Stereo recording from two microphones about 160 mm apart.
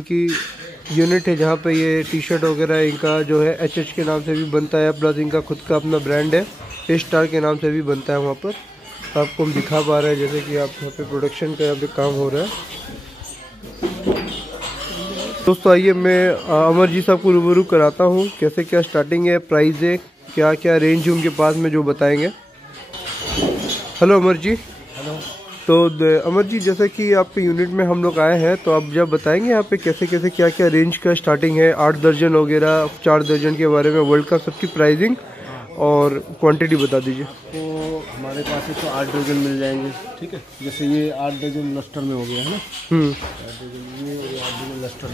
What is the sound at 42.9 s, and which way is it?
Speech, 5° right (ahead or behind).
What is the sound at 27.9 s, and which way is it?
Speech, 5° left (ahead or behind).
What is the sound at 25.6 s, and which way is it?
Speech, 15° left (ahead or behind).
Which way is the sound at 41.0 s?
Centre (ahead or behind).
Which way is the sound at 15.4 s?
Centre (ahead or behind).